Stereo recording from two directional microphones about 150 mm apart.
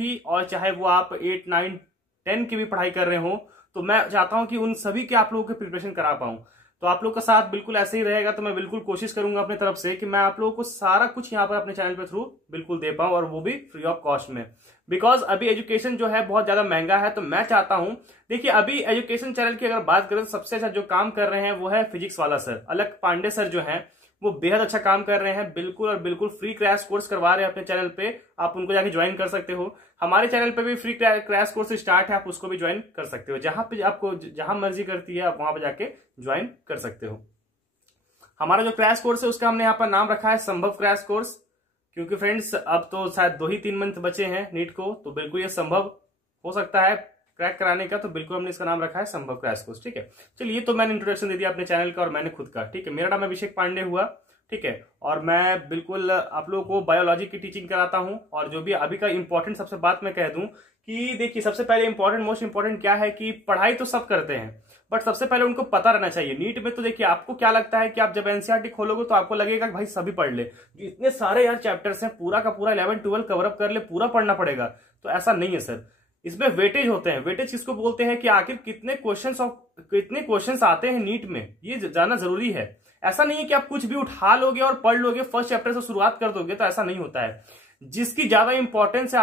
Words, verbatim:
और चाहे वो आप एट नाइन टेन की भी पढ़ाई कर रहे हो, तो मैं चाहता हूं कि उन सभी के आप लोगों के प्रिपरेशन करा पाऊं। तो आप लोग का साथ बिल्कुल ऐसे ही रहेगा, तो मैं बिल्कुल कोशिश करूंगा अपनी तरफ से कि मैं आप लोगों को सारा कुछ यहाँ पर अपने चैनल पे थ्रू बिल्कुल दे पाऊं, और वो भी फ्री ऑफ कॉस्ट में। बिकॉज अभी एजुकेशन जो है बहुत ज्यादा महंगा है, तो मैं चाहता हूं, देखिए अभी एजुकेशन चैनल की अगर बात करें तो सबसे अच्छा जो काम कर रहे हैं वो है फिजिक्स वाला सर, अलक पांडे सर जो है वो बेहद अच्छा काम कर रहे हैं, बिल्कुल और बिल्कुल फ्री क्रैश कोर्स करवा रहे हैं अपने चैनल पे। आप उनको जाके ज्वाइन कर सकते हो। हमारे चैनल पे भी फ्री क्रैश कोर्स स्टार्ट है, आप उसको भी ज्वाइन कर सकते हो। जहां पे आपको जहां मर्जी करती है आप वहां पे जाके ज्वाइन कर सकते हो। हमारा जो क्रैश कोर्स है उसका हमने यहाँ पर नाम रखा है संभव क्रैश कोर्स, क्योंकि फ्रेंड्स अब तो शायद दो ही तीन मंथ बचे हैं नीट को, तो बिल्कुल ये संभव हो सकता है क्रैक कराने का, तो बिल्कुल हमने इसका नाम रखा है संभव क्रैश कोर्स। ठीक है, चलिए ये तो मैंने इंट्रोडक्शन दे दिया अपने चैनल का और मैंने खुद का। ठीक है, मेरा नाम अभिषेक पांडे हुआ। ठीक है, और मैं बिल्कुल आप लोगों को बायोलॉजी की टीचिंग कराता हूं। और जो भी अभी का इंपॉर्टेंट सबसे बात मैं कह दूं कि देखिए सबसे पहले इंपॉर्टेंट मोस्ट इंपॉर्टेंट क्या है कि पढ़ाई तो सब करते हैं, बट सबसे पहले उनको पता रहना चाहिए। नीट में तो देखिए आपको क्या लगता है कि आप जब एनसीईआरटी खोलोगे तो आपको लगेगा कि भाई सभी पढ़ ले, इतने सारे यार चैप्टर्स हैं, पूरा का पूरा इलेवन ट्वेल्व कवर अप कर ले, पूरा पढ़ना पड़ेगा। तो ऐसा नहीं है सर, इसमें वेटेज होते हैं। वेटेज किसको बोलते हैं कि आखिर कितने क्वेश्चंस ऑफ कितने क्वेश्चंस आते हैं नीट में, ये जानना जरूरी है। ऐसा नहीं है कि आप कुछ भी उठा लोगे और पढ़ लोगे, फर्स्ट चैप्टर से शुरुआत कर दोगे, तो ऐसा नहीं होता है। जिसकी ज्यादा इंपॉर्टेंस है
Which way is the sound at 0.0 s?
15° right (ahead or behind).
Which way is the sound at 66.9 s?
15° right (ahead or behind).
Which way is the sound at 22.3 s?
15° right (ahead or behind).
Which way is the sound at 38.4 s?
15° right (ahead or behind).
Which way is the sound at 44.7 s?
10° right (ahead or behind).